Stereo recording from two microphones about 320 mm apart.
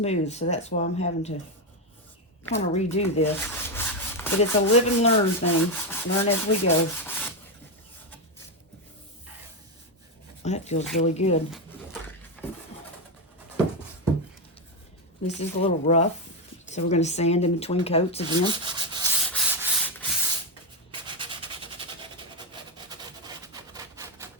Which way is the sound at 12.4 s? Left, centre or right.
Centre.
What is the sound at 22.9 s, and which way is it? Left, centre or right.
Rub, centre.